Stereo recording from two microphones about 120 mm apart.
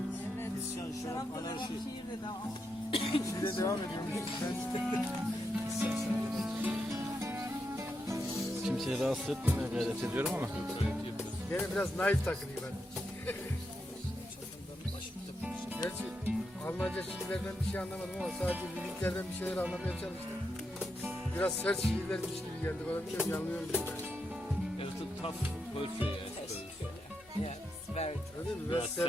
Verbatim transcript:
Evet. İsyan, şarap, anarşi. Şiirle devam. Şiirle devam ediyorum. Kimseyi rahatsız etmemeye gayret ediyorum ama. Gene biraz naif takılayım ben. Gerçi Almanca şiirlerden bir şey anlamadım ama sadece mimiklerden bir şeyler anlamaya çalıştım. Biraz sert şiirlermiş gibi geldi bana, bilmiyorum, yanılıyorum. It's a tough poetry, I suppose. Yeah, it's very tough. Öyle mi? Biraz sert.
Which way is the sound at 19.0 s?
15° left (ahead or behind).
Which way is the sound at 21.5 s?
5° left (ahead or behind).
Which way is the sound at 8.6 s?
5° right (ahead or behind).